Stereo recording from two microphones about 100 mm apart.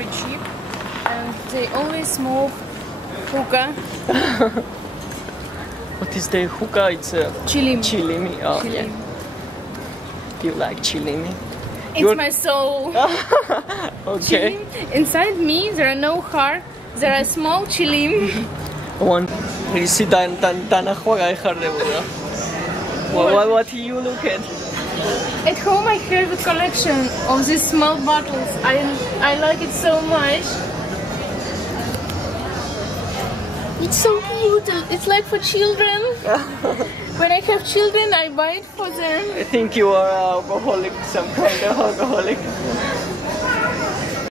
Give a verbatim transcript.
cheap, and they only smoke hookah. What is the hookah? It's a chilimi. Chilimi. Oh chilimi. Yeah. Do you like chilimi? It's You're... my soul. Okay. Chilim. Inside me there are no heart. There are small chilim. One. Si tan tan tan a juega dejar de boda. What what what do you look at? At home I have a collection of these small bottles. I I like it so much. It's so cute. It's like for children. When I have children, I buy it for them. I think you are an alcoholic, some kind of alcoholic.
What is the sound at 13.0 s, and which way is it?
Speech, 10° left (ahead or behind).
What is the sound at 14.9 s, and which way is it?
A woman's voice, 20° right (ahead or behind).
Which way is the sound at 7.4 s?
10° right (ahead or behind).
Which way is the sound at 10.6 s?
5° left (ahead or behind).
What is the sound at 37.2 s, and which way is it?
A woman's voice, 40° left (ahead or behind).